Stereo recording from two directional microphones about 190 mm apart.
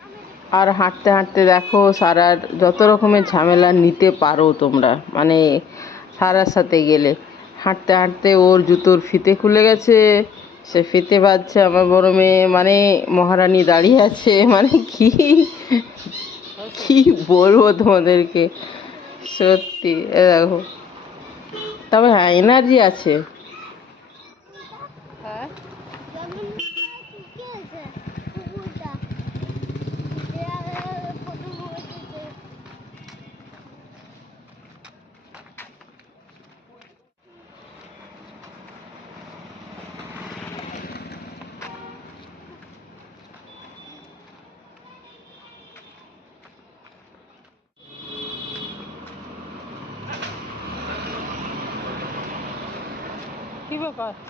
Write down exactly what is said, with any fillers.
আর হাঁটতে হাঁটতে দেখো সারার যত রকমের ঝামেলা নিতে পারো তোমরা, মানে সারার সাথে গেলে হাঁটতে হাঁটতে ওর জুতোর ফিতে খুলে গেছে, সে ফিতে বাজছে, আমার বড় মেয়ে মানে মহারানী দাঁড়িয়ে আছে, মানে কি কি বলবো তোমাদেরকে সত্যি। এ দেখো, তবে হ্যাঁ এনার্জি আছে। কি ব্যাপার?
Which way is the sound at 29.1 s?
50° left (ahead or behind).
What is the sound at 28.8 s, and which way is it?
Vehicle, 60° left (ahead or behind).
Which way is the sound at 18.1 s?
20° left (ahead or behind).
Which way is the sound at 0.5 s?
20° left (ahead or behind).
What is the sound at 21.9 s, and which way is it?
A woman's voice, 25° left (ahead or behind).